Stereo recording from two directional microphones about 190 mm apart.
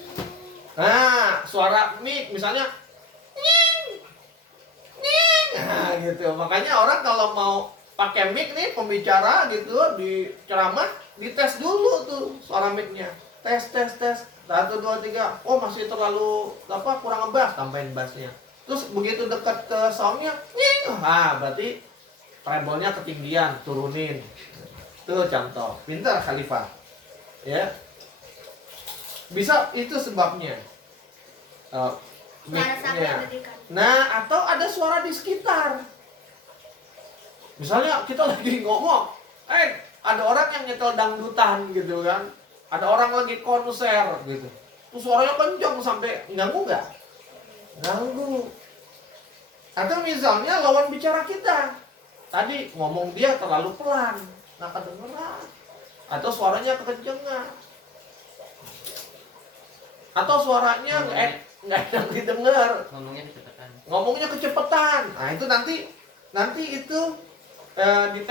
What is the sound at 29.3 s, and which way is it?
A woman's voice, 25° right (ahead or behind).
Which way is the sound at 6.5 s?
25° right (ahead or behind).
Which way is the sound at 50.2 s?
25° right (ahead or behind).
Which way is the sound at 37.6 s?
25° right (ahead or behind).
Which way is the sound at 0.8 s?
25° right (ahead or behind).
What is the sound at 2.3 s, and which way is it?
Speech, 25° right (ahead or behind).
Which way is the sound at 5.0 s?
25° right (ahead or behind).